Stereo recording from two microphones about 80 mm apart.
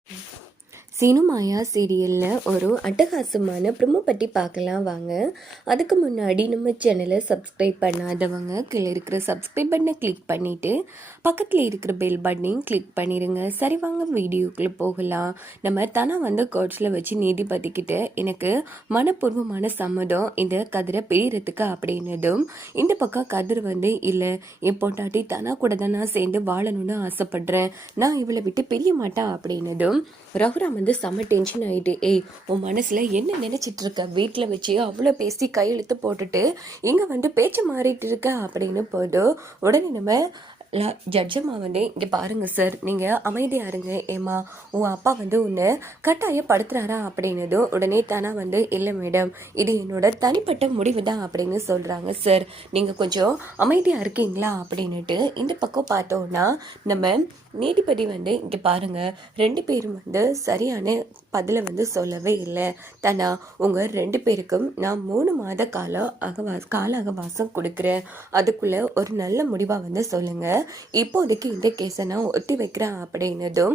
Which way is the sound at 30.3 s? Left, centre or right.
Centre.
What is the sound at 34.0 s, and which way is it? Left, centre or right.
A woman's voice, right.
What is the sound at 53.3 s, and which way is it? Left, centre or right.
A woman's voice, centre.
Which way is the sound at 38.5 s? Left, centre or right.
Right.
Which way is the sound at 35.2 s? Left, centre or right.
Right.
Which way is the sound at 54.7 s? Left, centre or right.
Right.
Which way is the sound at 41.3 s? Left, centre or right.
Right.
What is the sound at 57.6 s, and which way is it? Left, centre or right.
A woman's voice, right.